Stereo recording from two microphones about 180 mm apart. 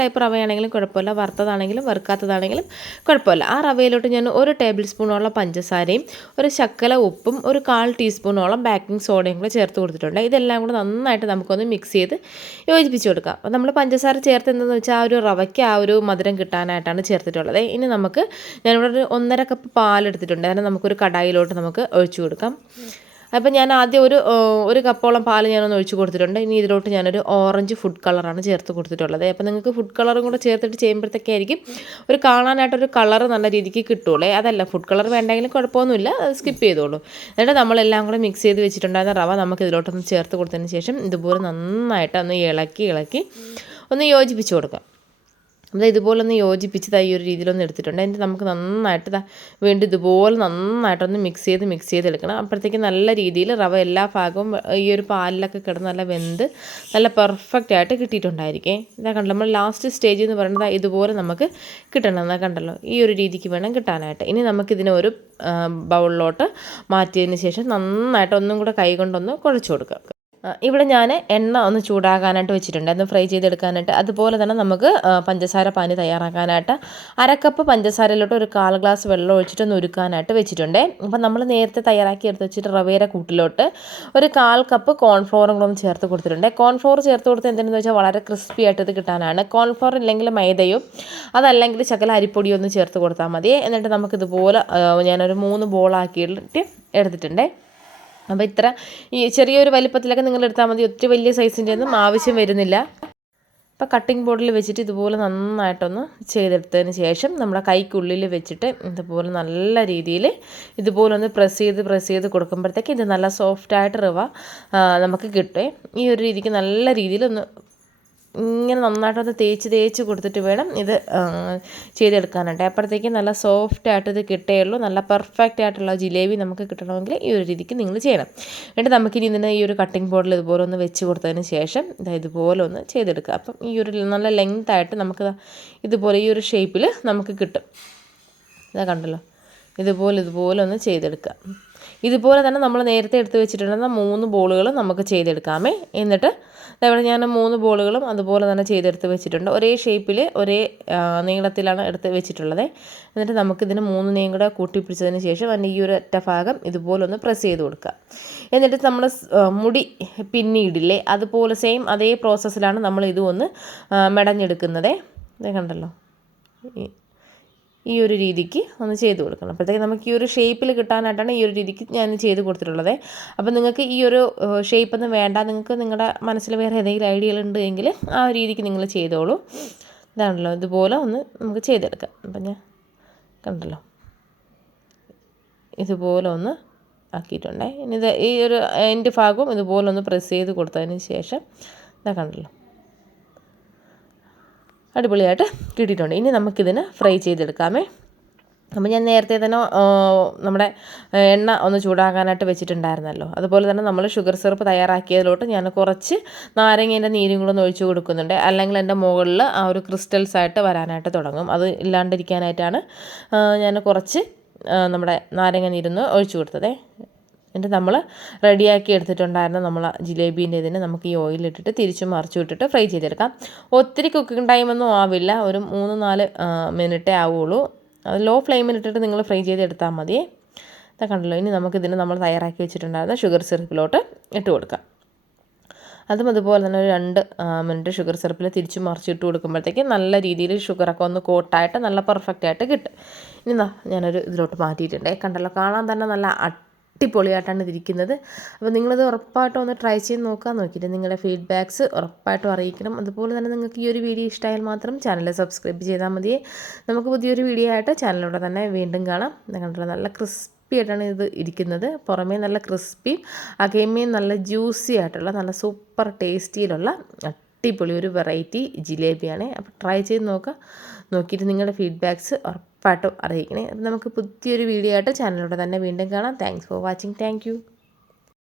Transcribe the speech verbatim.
Type റവയാണെങ്കിലും കുഴപ്പമില്ല, വറുത്തതാണെങ്കിലും വറുക്കാത്തതാണെങ്കിലും കുഴപ്പമില്ല. ആ റവയിലോട്ട് ഞാൻ ഒരു ടേബിൾ സ്പൂണോളം പഞ്ചസാരയും ഒരു ശക്കല ഉപ്പും ഒരു കാൽ ടീസ്പൂണോളം ബേക്കിംഗ് സോഡയും കൂടെ ചേർത്ത് കൊടുത്തിട്ടുണ്ട്. ഇതെല്ലാം കൂടെ നന്നായിട്ട് നമുക്കൊന്ന് മിക്സ് ചെയ്ത് യോജിപ്പിച്ച് കൊടുക്കാം. അപ്പോൾ നമ്മൾ പഞ്ചസാര ചേർത്ത് എന്തെന്ന് വെച്ചാൽ ആ ഒരു റവയ്ക്ക് ആ ഒരു മധുരം കിട്ടാനായിട്ടാണ് ചേർത്തിട്ടുള്ളത്. ഇനി നമുക്ക് ഞാനിവിടെ ഒരു ഒന്നര കപ്പ് പാലെടുത്തിട്ടുണ്ട്. അതിന് നമുക്കൊരു കടായിലോട്ട് നമുക്ക് ഒഴിച്ചു കൊടുക്കാം. അപ്പോൾ ഞാൻ ആദ്യം ഒരു ഒരു കപ്പോളം പാൽ ഞാനൊന്ന് ഒഴിച്ച് കൊടുത്തിട്ടുണ്ട്. ഇനി ഇതിലോട്ട് ഞാനൊരു ഓറഞ്ച് ഫുഡ് കളറാണ് ചേർത്ത് കൊടുത്തിട്ടുള്ളത്. അപ്പോൾ നിങ്ങൾക്ക് ഫുഡ് കളറും കൂടെ ചേർത്തിട്ട് ചെയ്യുമ്പോഴത്തേക്കായിരിക്കും ഒരു കാണാനായിട്ടൊരു കളർ നല്ല രീതിക്ക് കിട്ടുള്ളൂ. അതല്ല, ഫുഡ് കളർ വേണ്ടെങ്കിലും കുഴപ്പമൊന്നുമില്ല, സ്കിപ്പ് ചെയ്തോളൂ. എന്നിട്ട് നമ്മളെല്ലാം കൂടെ മിക്സ് ചെയ്ത് വെച്ചിട്ടുണ്ടായിരുന്ന റവ നമുക്ക് ഇതിലോട്ടൊന്ന് ചേർത്ത് കൊടുത്തതിന് ശേഷം ഇതുപോലെ നന്നായിട്ട് ഒന്ന് ഇളക്കി ഇളക്കി ഒന്ന് യോജിപ്പിച്ച് കൊടുക്കാം. അത് ഇതുപോലെ ഒന്ന് യോജിപ്പിച്ച് ഈ ഒരു രീതിയിലൊന്ന് എടുത്തിട്ടുണ്ട്. എന്നിട്ട് നമുക്ക് നന്നായിട്ട് വീണ്ടും ഇതുപോലെ നന്നായിട്ടൊന്ന് മിക്സ് ചെയ്ത് മിക്സ് ചെയ്തെടുക്കണം. അപ്പോഴത്തേക്ക് നല്ല രീതിയിൽ റവ എല്ലാ ഭാഗവും ഈ ഒരു പാലിലൊക്കെ കിടന്ന് നല്ല വെന്ത് നല്ല പെർഫെക്റ്റ് ആയിട്ട് കിട്ടിയിട്ടുണ്ടായിരിക്കേ. ഇതാ കണ്ടല്ലോ, നമ്മൾ ലാസ്റ്റ് സ്റ്റേജ് എന്ന് പറയുന്നത് ഇതുപോലെ നമുക്ക് കിട്ടണം. എന്നാ കണ്ടല്ലോ, ഈ ഒരു രീതിക്ക് വേണം കിട്ടാനായിട്ട്. ഇനി നമുക്കിതിനെ ഒരു ബൗളിലോട്ട് മാറ്റിയതിന് ശേഷം നന്നായിട്ട് ഒന്നും കൂടെ കൈ കൊണ്ടൊന്ന് കുഴച്ച് കൊടുക്കാം. ഇവിടെ ഞാൻ എണ്ണ ഒന്ന് ചൂടാകാനായിട്ട് വെച്ചിട്ടുണ്ട്, ഒന്ന് ഫ്രൈ ചെയ്തെടുക്കാനായിട്ട്. അതുപോലെ തന്നെ നമുക്ക് പഞ്ചസാര പാനി തയ്യാറാക്കാനായിട്ട് അരക്കപ്പ് പഞ്ചസാരയിലോട്ട് ഒരു കാൽ ഗ്ലാസ് വെള്ളം ഒഴിച്ചിട്ടൊന്ന് ഉരുക്കാനായിട്ട് വെച്ചിട്ടുണ്ട്. അപ്പം നമ്മൾ നേരത്തെ തയ്യാറാക്കി എടുത്ത് വെച്ചിട്ട് റവയുടെ കൂട്ടിലോട്ട് ഒരു കാൽ കപ്പ് കോൺഫ്ലോറും കൂടെ ഒന്ന് ചേർത്ത് കൊടുത്തിട്ടുണ്ട്. കോൺഫ്ലോർ ചേർത്ത് കൊടുത്ത് എന്തിനെന്ന് വെച്ചാൽ വളരെ ക്രിസ്പി ആയിട്ട് ഇത് കിട്ടാനാണ്. കോൺഫ്ലോർ ഇല്ലെങ്കിൽ മൈദയോ അതല്ലെങ്കിൽ ശകല അരിപ്പൊടിയോ ഒന്ന് ചേർത്ത് കൊടുത്താൽ മതി. എന്നിട്ട് നമുക്കിതുപോലെ ഞാനൊരു മൂന്ന് ബോളാക്കിയിട്ട് എടുത്തിട്ടുണ്ട്. അപ്പോൾ ഇത്ര ഈ ചെറിയൊരു വലിപ്പത്തിലൊക്കെ നിങ്ങൾ എടുത്താൽ മതി, ഒത്തിരി വലിയ സൈസിൻ്റെ ഒന്നും ആവശ്യം വരുന്നില്ല. അപ്പോൾ കട്ടിംഗ് ബോർഡിൽ വെച്ചിട്ട് ഇതുപോലെ നന്നായിട്ടൊന്ന് ചെയ്തെടുത്തതിന് ശേഷം നമ്മുടെ കൈക്കുള്ളിൽ വെച്ചിട്ട് ഇതുപോലെ നല്ല രീതിയിൽ ഇതുപോലെ ഒന്ന് പ്രസ് ചെയ്ത് പ്രസ് ചെയ്ത് കൊടുക്കുമ്പോഴത്തേക്ക് ഇത് നല്ല സോഫ്റ്റായിട്ട് റവ നമുക്ക് കിട്ടുമേ. ഈ ഒരു രീതിക്ക് നല്ല രീതിയിലൊന്ന് ഇങ്ങനെ നന്നായിട്ടൊന്ന് തേച്ച് തേച്ച് കൊടുത്തിട്ട് വേണം ഇത് ചെയ്തെടുക്കാനായിട്ട്. അപ്പോഴത്തേക്ക് നല്ല സോഫ്റ്റായിട്ട് ഇത് കിട്ടുകയുള്ളൂ. നല്ല പെർഫെക്റ്റ് ആയിട്ടുള്ള ജിലേബി നമുക്ക് കിട്ടണമെങ്കിൽ ഈ ഒരു രീതിക്ക് നിങ്ങൾ ചെയ്യണം. എന്നിട്ട് നമുക്കിനി ഇതിനെ ഈ ഒരു കട്ടിംഗ് ബോർഡിൽ ഇതുപോലെ ഒന്ന് വെച്ച് കൊടുത്തതിന് ശേഷം ഇതുപോലെ ഒന്ന് ചെയ്തെടുക്കുക. അപ്പം ഈ ഒരു നല്ല ലെങ്തായിട്ട് നമുക്ക് ഇതുപോലെ ഈ ഒരു ഷേപ്പിൽ നമുക്ക് കിട്ടും. ഇതാ കണ്ടല്ലോ, ഇതുപോലെ ഇതുപോലെ ഒന്ന് ചെയ്തെടുക്കുക. ഇതുപോലെ തന്നെ നമ്മൾ നേരത്തെ എടുത്ത് വെച്ചിട്ടുണ്ടെന്ന മൂന്ന് ബോളുകൾ നമുക്ക് ചെയ്തെടുക്കാമേ. എന്നിട്ട് ഇവിടെ ഞാൻ മൂന്ന് ബോളുകളും അതുപോലെ തന്നെ ചെയ്തെടുത്ത് വെച്ചിട്ടുണ്ട്. ഒരേ ഷേപ്പിൽ ഒരേ നീളത്തിലാണ് എടുത്ത് വെച്ചിട്ടുള്ളത്. എന്നിട്ട് നമുക്കിതിന് മൂന്നിനെയും കൂടെ കൂട്ടിപ്പിടിച്ചതിന് ശേഷം അതിൻ്റെ ഈ ഒരു ഒറ്റ ഭാഗം ഇതുപോലെ ഒന്ന് പ്രസ് ചെയ്ത് കൊടുക്കുക. എന്നിട്ട് നമ്മൾ മുടി പിന്നീടില്ലേ, അതുപോലെ സെയിം അതേ പ്രോസസ്സിലാണ് നമ്മൾ ഇതും ഒന്ന് മെടഞ്ഞെടുക്കുന്നത്. കണ്ടല്ലോ, ഈ ഒരു രീതിക്ക് ഒന്ന് ചെയ്ത് കൊടുക്കണം. അപ്പോഴത്തേക്ക് നമുക്ക് ഈ ഒരു ഷേപ്പിൽ കിട്ടാനായിട്ടാണ് ഈ ഒരു രീതിക്ക് ഞാൻ ചെയ്ത് കൊടുത്തിട്ടുള്ളത്. അപ്പോൾ നിങ്ങൾക്ക് ഈ ഒരു ഷേപ്പൊന്നും വേണ്ട, നിങ്ങൾക്ക് നിങ്ങളുടെ മനസ്സിൽ വേറെ ഏതെങ്കിലും ഐഡിയകളുണ്ട് എങ്കിൽ ആ രീതിക്ക് നിങ്ങൾ ചെയ്തോളൂ. ഇതാണല്ലോ, ഇതുപോലെ ഒന്ന് നമുക്ക് ചെയ്തെടുക്കാം. അപ്പം ഞാൻ കണ്ടല്ലോ ഇതുപോലെ ഒന്ന് ആക്കിയിട്ടുണ്ടേ. ഇനി ഇത് ഈ ഒരു എൻ്റെ ഭാഗവും ഇതുപോലെ ഒന്ന് പ്രസ് ചെയ്ത് കൊടുത്തതിന് ശേഷം ഇതാ കണ്ടല്ലോ അടിപൊളിയായിട്ട് കിട്ടിയിട്ടുണ്ട്. ഇനി നമുക്കിതിന് ഫ്രൈ ചെയ്തെടുക്കാമേ. അപ്പോൾ ഞാൻ നേരത്തെ തന്നെ നമ്മുടെ എണ്ണ ഒന്ന് ചൂടാകാനായിട്ട് വെച്ചിട്ടുണ്ടായിരുന്നല്ലോ. അതുപോലെ തന്നെ നമ്മൾ ഷുഗർ സിറപ്പ് തയ്യാറാക്കിയതിലോട്ട് ഞാൻ കുറച്ച് നാരങ്ങേൻ്റെ നീരും കൂടെ ഒന്ന് ഒഴിച്ച് കൊടുക്കുന്നുണ്ട്. അല്ലെങ്കിൽ എൻ്റെ മുകളിൽ ആ ഒരു ക്രിസ്റ്റൽസ് ആയിട്ട് വരാനായിട്ട് തുടങ്ങും. അത് ഇല്ലാണ്ടിരിക്കാനായിട്ടാണ് ഞാൻ കുറച്ച് നമ്മുടെ നാരങ്ങ നീരൊന്ന് ഒഴിച്ച് കൊടുത്തത്. എന്നിട്ട് നമ്മൾ റെഡിയാക്കി എടുത്തിട്ടുണ്ടായിരുന്ന നമ്മൾ ജിലേബീൻ്റെ ഇതിന് നമുക്ക് ഈ ഓയിലിട്ടിട്ട് തിരിച്ചു മറിച്ചു വിട്ടിട്ട് ഫ്രൈ ചെയ്തെടുക്കാം. ഒത്തിരി കുക്കിംഗ് ടൈമൊന്നും ആവില്ല, ഒരു മൂന്ന് നാല് മിനിറ്റേ ആവുള്ളൂ. അത് ലോ ഫ്ലെയിമിലിട്ടിട്ട് നിങ്ങൾ ഫ്രൈ ചെയ്തെടുത്താൽ മതി. ഇതാ കണ്ടല്ലോ, ഇനി നമുക്കിതിന് നമ്മൾ തയ്യാറാക്കി വെച്ചിട്ടുണ്ടായിരുന്ന ഷുഗർ സിറപ്പിലോട്ട് ഇട്ട് കൊടുക്കാം. അതും അതുപോലെ തന്നെ ഒരു രണ്ട് മിനിറ്റ് ഷുഗർ സിറപ്പിൽ തിരിച്ച് മറിച്ചിട്ട് കൊടുക്കുമ്പോഴത്തേക്ക് നല്ല രീതിയിൽ ഷുഗറൊക്കെ ഒന്ന് കോട്ടായിട്ട് നല്ല പെർഫെക്റ്റ് ആയിട്ട് കിട്ടും. ഇനി ഞാനൊരു ഇതിലോട്ട് മാറ്റിയിട്ടുണ്ട്. കണ്ടല്ലോ, കാണാൻ തന്നെ നല്ല അടിപൊളിയായിട്ടാണ് ഇതിരിക്കുന്നത്. അപ്പോൾ നിങ്ങളിത് ഉറപ്പായിട്ടും ഒന്ന് ട്രൈ ചെയ്ത് നോക്കാൻ നോക്കിയിട്ട് നിങ്ങളുടെ ഫീഡ്ബാക്ക്സ് ഉറപ്പായിട്ടും അറിയിക്കണം. അതുപോലെ തന്നെ നിങ്ങൾക്ക് ഈ ഒരു വീഡിയോ ഇഷ്ടമായാൽ മാത്രം ചാനൽ സബ്സ്ക്രൈബ് ചെയ്താൽ മതിയേ. നമുക്ക് പുതിയൊരു വീഡിയോ ആയിട്ട് ചാനലിലൂടെ തന്നെ വീണ്ടും കാണാം. കണ്ടല്ലോ, നല്ല ക്രിസ്പി ആയിട്ടാണ് ഇത് ഇരിക്കുന്നത്. പുറമേ നല്ല ക്രിസ്പി, അകമേ നല്ല ജ്യൂസി ആയിട്ടുള്ള നല്ല സൂപ്പർ ടേസ്റ്റിയിലുള്ള അടിപൊളി ഒരു വെറൈറ്റി ജിലേബിയാണ്. അപ്പോൾ ട്രൈ ചെയ്ത് നോക്കുക. നോക്കിയിട്ട് നിങ്ങളുടെ ഫീഡ്ബാക്ക്സ് ഉറപ്പായിട്ടും അറിയിക്കണേ. അപ്പോൾ നമുക്ക് പുതിയൊരു വീഡിയോ ആയിട്ട് ചാനലിലൂടെ തന്നെ വീണ്ടും കാണാം. Thanks for watching. Thank you.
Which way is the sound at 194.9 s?
Centre (ahead or behind).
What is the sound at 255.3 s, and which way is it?
Speech, 15° right (ahead or behind).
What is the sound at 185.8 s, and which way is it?
A woman's voice, 5° right (ahead or behind).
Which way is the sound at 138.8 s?
5° right (ahead or behind).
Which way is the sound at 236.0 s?
10° right (ahead or behind).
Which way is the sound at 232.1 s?
10° right (ahead or behind).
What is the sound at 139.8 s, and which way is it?
Speech, 5° right (ahead or behind).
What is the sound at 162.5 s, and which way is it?
A woman's voice, 10° right (ahead or behind).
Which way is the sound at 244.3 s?
20° right (ahead or behind).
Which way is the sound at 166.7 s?
15° right (ahead or behind).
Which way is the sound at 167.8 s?
15° right (ahead or behind).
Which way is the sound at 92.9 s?
5° right (ahead or behind).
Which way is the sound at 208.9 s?
5° left (ahead or behind).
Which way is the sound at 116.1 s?
5° right (ahead or behind).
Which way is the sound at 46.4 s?
5° right (ahead or behind).